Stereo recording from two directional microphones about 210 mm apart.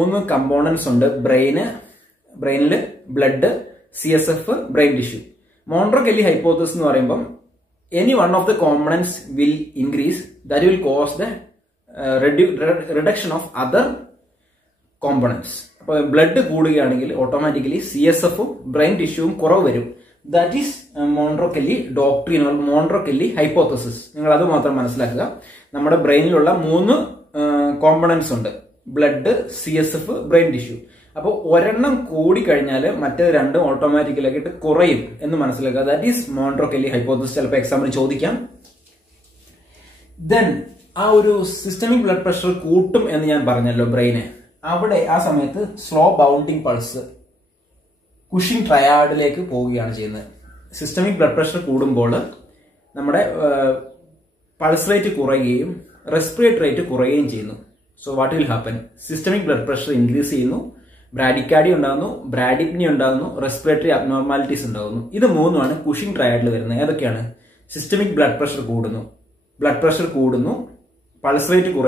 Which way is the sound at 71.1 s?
10° left (ahead or behind).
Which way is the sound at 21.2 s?
10° left (ahead or behind).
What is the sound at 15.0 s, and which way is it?
Speech, 5° left (ahead or behind).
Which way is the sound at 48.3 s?
15° left (ahead or behind).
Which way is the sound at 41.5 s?
15° left (ahead or behind).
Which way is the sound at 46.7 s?
20° left (ahead or behind).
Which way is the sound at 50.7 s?
10° left (ahead or behind).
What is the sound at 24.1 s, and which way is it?
A man's voice, 10° left (ahead or behind).